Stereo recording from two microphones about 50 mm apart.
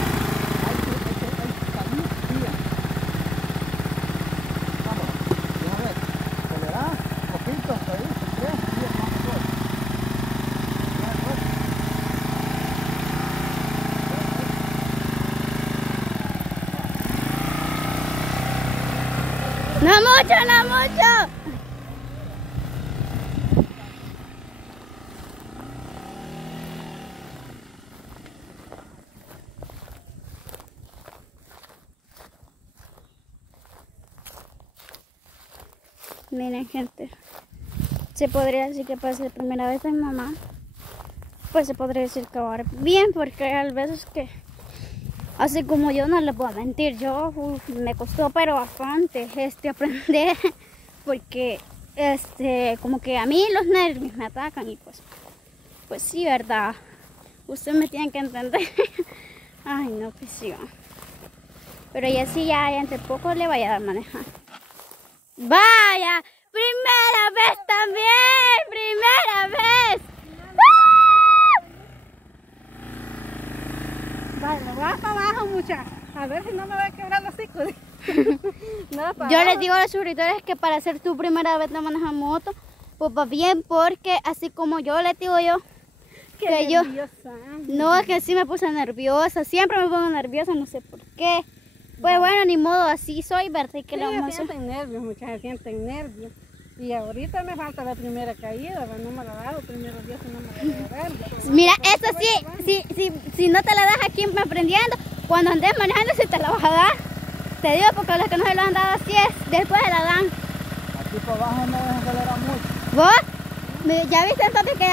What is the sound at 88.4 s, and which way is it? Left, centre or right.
Speech, centre.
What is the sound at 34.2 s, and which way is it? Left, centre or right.
Walk, right.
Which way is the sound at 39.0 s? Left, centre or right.
Centre.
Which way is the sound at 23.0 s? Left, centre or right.
Centre.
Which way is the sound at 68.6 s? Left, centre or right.
Centre.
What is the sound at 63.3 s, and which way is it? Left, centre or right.
Speech, centre.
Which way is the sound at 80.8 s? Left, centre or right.
Right.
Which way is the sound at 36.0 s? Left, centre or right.
Centre.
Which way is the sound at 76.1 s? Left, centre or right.
Right.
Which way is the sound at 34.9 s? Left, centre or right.
Right.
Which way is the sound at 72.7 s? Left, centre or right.
Left.